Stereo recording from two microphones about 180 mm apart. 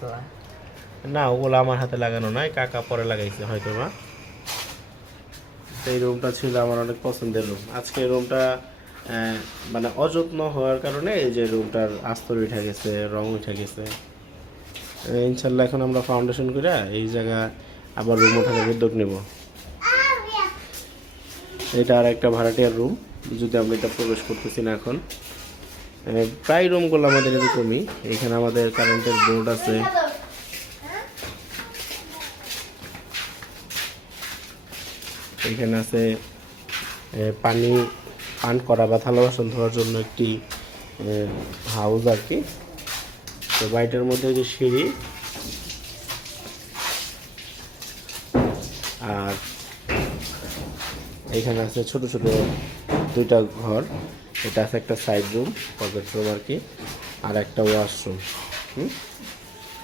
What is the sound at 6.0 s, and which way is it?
Speech, 15° right (ahead or behind).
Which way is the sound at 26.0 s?
15° right (ahead or behind).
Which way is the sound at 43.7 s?
10° right (ahead or behind).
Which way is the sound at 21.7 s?
15° right (ahead or behind).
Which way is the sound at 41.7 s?
20° right (ahead or behind).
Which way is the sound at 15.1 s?
20° right (ahead or behind).